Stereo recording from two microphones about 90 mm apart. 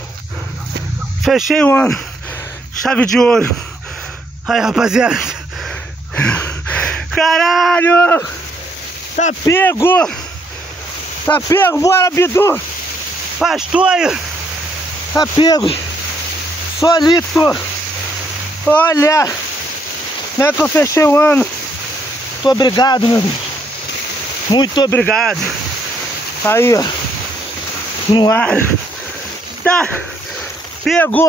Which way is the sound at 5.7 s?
10° left (ahead or behind).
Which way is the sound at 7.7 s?
20° left (ahead or behind).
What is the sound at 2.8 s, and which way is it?
Speech, 10° left (ahead or behind).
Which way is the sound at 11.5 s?
25° left (ahead or behind).